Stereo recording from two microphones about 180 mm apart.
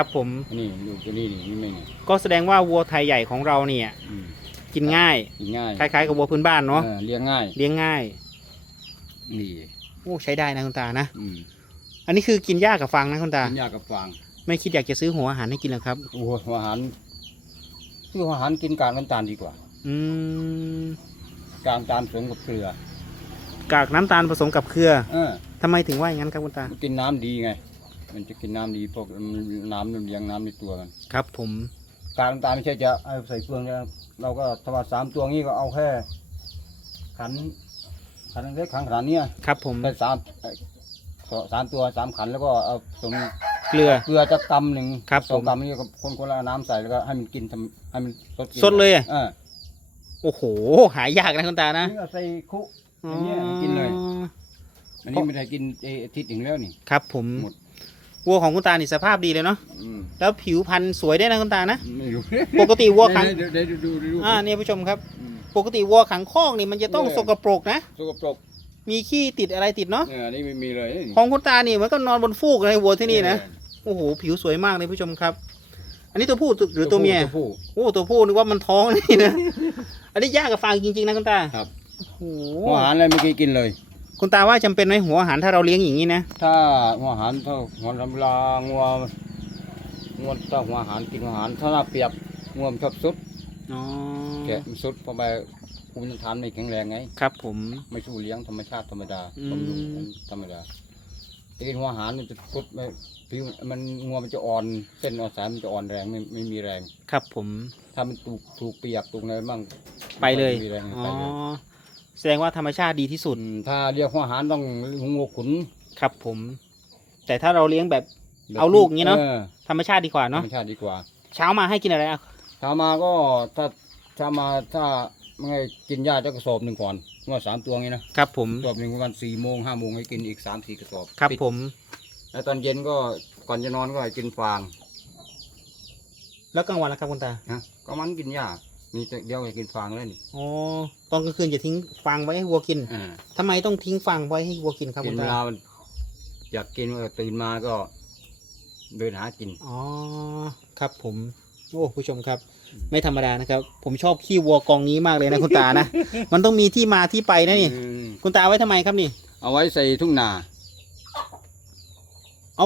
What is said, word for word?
ครับผมนี่ลูกตัวนี้นี่ไม่นี่ก็แสดงว่าวัวไทยใหญ่ของเราเนี่ยกินง่ายกินง่ายคล้ายๆกับวัวพื้นบ้านเนาะเลี้ยงง่ายเลี้ยงง่ายนี่โอ้ใช้ได้นะคุณตานะอันนี้คือกินหญ้ากับฟางนะคุณตากินหญ้ากับฟางไม่คิดอยากจะซื้อหัวอาหารให้กินหรอครับหัวอาหารซื้อหัวอาหารกินกากน้ำตาลดีกว่าอืมกากน้ำตาลผสมกับเกลือกากน้ำตาลผสมกับเกลือเออทำไมถึงว่าอย่างนั้นครับคุณตากินน้ำดีไงมันจะกินน้ำดีพวกน้ำเลี้ยงน้ำในตัวมันครับผมกากน้ำตาลไม่ใช่จะเอาใส่เฟืองเราก็ถ้าว่าสามตัวนี้ก็เอาแค่ขันขันเล็กขันขนาดนี้ครับผมได้สามสามตัวสามขันแล้วก็เอาผสมเกลือเกลือจะกำหนึ่งครับสองกำนี่ก็คนคนละน้ำใส่แล้วก็ให้มันกินทำให้มันสดสดเลยอ่ะโอ้โหหายากนะคุณตานะนี่ใส่คุกอย่างนี้กินเลยอันนี้ไม่ได้กินอาทิตย์หนึ่งแล้วนี่ครับผมวัวของคุณตานี่สภาพดีเลยเนาะแล้วผิวพรรณสวยได้นะคุณตานะปกติวัวขังอ่าเนี่ยผู้ชมครับปกติวัวขังคอกนี่มันจะต้องสกปรกนะสกปรกมีขี้ติดอะไรติดเนาะอันนี้ไม่มีเลยของคุณตานี่มันก็นอนบนฟูกในวัวที่นี่นะโอ้โหผิวสวยมากเลยผู้ชมครับอันนี้ตัวผู้หรือตัวเมียโอ้ตัวผู้นึกว่ามันท้องนี่นะอันนี้หญ้ากับฟางจริงๆนะคุณตาครับหัวอาหารอะไรไม่เคยกินเลยคุณตาว่าจำเป็นไหมหัวอาหารถ้าเราเลี้ยงอย่างนี้นะถ้าหัวอาหารถ้าหัวธรรมดางัวงัวถ้าหัวอาหารกินหัวอาหารถ้าหน้าเปียกงัวมันชอบสุดแกะมันสุดเพราะไปภูมิต้านทานไม่แข็งแรงไงครับผมไม่สู้เลี้ยงธรรมชาติธรรมดาผมดูธรรมดากินหัวอาหารมันจะสุดไม่ผิวมันงัวมันจะอ่อนเส้นอ่อนสายมันจะอ่อนแรงไม่ไม่มีแรงครับผมถ้ามันถูกถูกเปียกถูกอะไรบ้างไปเลยอ๋อแสดงว่าธรรมชาติดีที่สุดถ้าเลี้ยงหัวอาหารต้องงัวขุนครับผมแต่ถ้าเราเลี้ยงแบบเอาลูกอย่างนี้เนาะธรรมชาติดีกว่าเนาะธรรมชาติดีกว่าเช้ามาให้กินอะไรอ่ะเช้ามาก็ถ้าเช้ามาถ้าไม่กินหญ้าจะกระสอบหนึ่งก่อนว่าสามตัวงี้นะครับผมกระสอบหนึ่งวันสี่โมงห้าโมงให้กินอีกสามสี่กระสอบครับผมแล้วตอนเย็นก็ก่อนจะนอนก็ให้กินฟางแล้วกลางวันนะครับคุณตาฮะก็มันกินหญ้ามีแต่เดียวให้กินฟางเลยนี่อ๋อตอนกลางคืนจะทิ้งฟางไว้ให้วัวกินอ่าทำไมต้องทิ้งฟางไว้ให้วัวกินครับคุณตาเวลามันอยากกินก็ตื่นมาก็เดินหากินอ๋อครับผมโอ้ผู้ชมครับไม่ธรรมดานะครับผมชอบขี้วัวกองนี้มากเลยนะคุณตานะมันต้องมีที่มาที่ไปนะนี่คุณตาเอาไว้ทำไมครับนี่เอาไว้ใส่ทุ่งนา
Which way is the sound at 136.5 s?
20° right (ahead or behind).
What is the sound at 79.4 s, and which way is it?
Owl, 20° left (ahead or behind).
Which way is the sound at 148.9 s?
15° left (ahead or behind).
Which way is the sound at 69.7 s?
10° right (ahead or behind).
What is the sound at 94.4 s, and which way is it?
Speech, 25° left (ahead or behind).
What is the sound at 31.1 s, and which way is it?
Speech, 5° left (ahead or behind).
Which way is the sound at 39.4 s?
5° left (ahead or behind).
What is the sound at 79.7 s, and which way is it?
Speech, centre (ahead or behind).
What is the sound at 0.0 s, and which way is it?
Speech, 5° left (ahead or behind).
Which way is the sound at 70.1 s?
40° left (ahead or behind).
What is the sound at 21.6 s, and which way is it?
Speech, 35° left (ahead or behind).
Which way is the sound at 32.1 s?
30° left (ahead or behind).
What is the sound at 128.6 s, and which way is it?
Speech, 75° left (ahead or behind).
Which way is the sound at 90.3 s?
35° left (ahead or behind).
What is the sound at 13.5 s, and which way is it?
Speech, 90° left.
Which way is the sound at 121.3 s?
5° right (ahead or behind).